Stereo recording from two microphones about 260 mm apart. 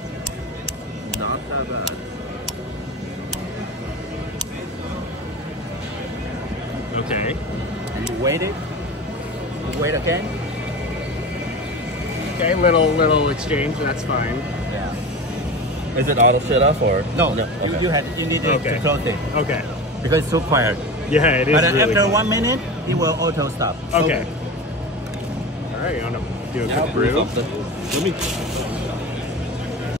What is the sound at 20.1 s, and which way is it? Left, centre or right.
A man's voice, centre.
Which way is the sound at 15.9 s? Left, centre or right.
Right.